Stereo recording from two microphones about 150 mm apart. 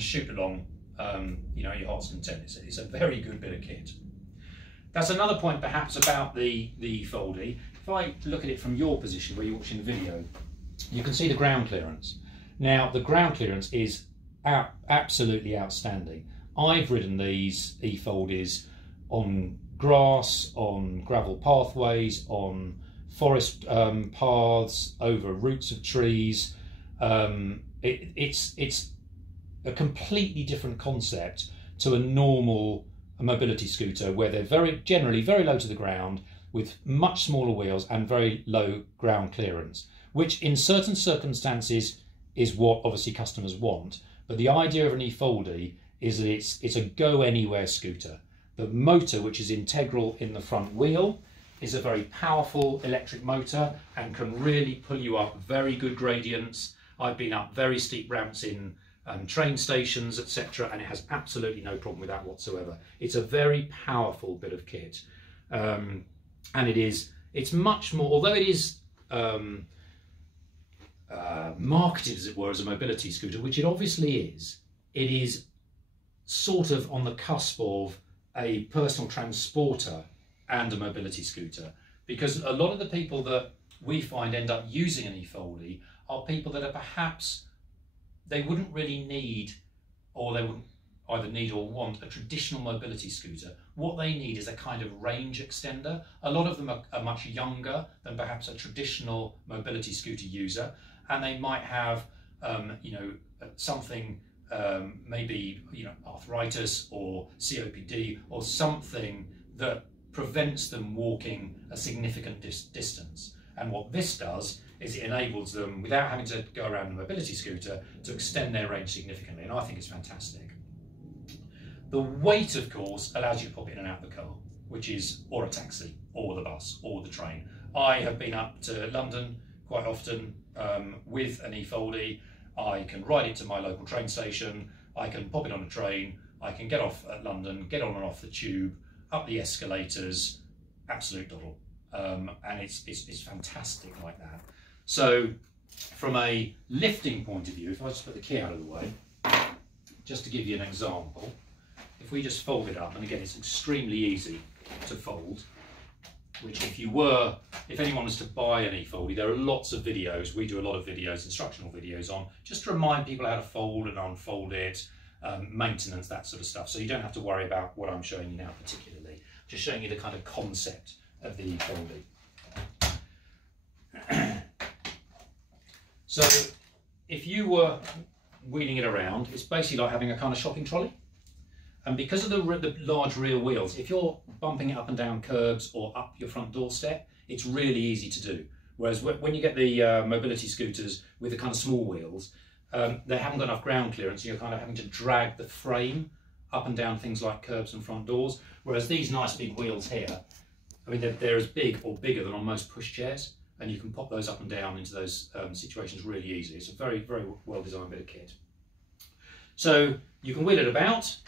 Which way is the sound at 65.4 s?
15° left (ahead or behind).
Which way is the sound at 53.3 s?
15° right (ahead or behind).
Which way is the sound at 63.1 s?
15° left (ahead or behind).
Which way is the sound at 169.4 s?
5° left (ahead or behind).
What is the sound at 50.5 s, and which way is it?
Speech, 30° right (ahead or behind).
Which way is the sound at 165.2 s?
Centre (ahead or behind).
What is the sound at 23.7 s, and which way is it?
Speech, 45° right (ahead or behind).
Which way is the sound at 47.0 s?
50° right (ahead or behind).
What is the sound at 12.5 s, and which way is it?
Speech, 50° right (ahead or behind).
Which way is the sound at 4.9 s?
Centre (ahead or behind).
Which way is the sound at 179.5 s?
Centre (ahead or behind).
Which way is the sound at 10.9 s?
25° right (ahead or behind).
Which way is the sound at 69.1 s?
5° right (ahead or behind).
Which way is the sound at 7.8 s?
10° right (ahead or behind).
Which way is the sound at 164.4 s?
5° right (ahead or behind).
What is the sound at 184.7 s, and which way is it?
Speech, centre (ahead or behind).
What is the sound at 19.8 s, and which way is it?
Speech, 45° right (ahead or behind).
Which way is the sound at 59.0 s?
Centre (ahead or behind).